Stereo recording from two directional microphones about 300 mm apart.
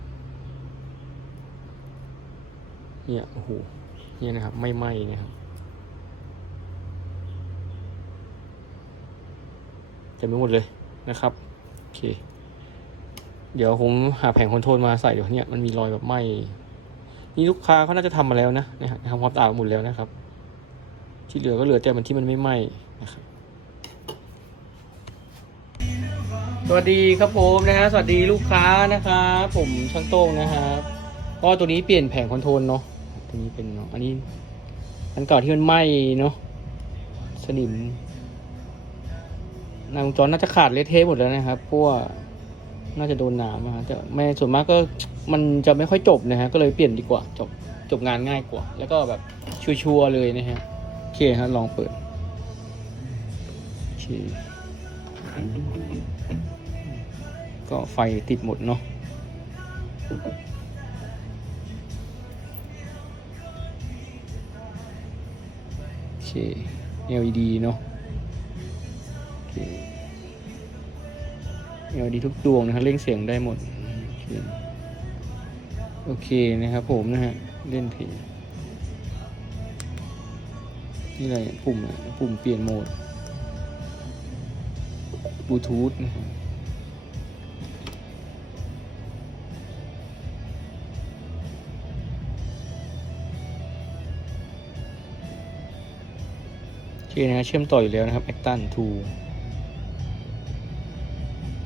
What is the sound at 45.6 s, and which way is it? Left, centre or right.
Speech, left.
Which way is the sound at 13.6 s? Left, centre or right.
Centre.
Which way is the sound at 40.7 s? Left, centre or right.
Left.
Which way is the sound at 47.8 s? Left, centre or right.
Centre.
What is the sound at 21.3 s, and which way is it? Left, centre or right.
Speech, centre.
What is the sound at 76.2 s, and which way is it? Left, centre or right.
Speech, centre.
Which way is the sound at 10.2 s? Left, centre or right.
Centre.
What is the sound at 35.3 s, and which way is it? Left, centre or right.
Speech, left.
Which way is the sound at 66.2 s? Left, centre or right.
Centre.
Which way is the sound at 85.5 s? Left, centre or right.
Centre.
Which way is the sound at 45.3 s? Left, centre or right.
Centre.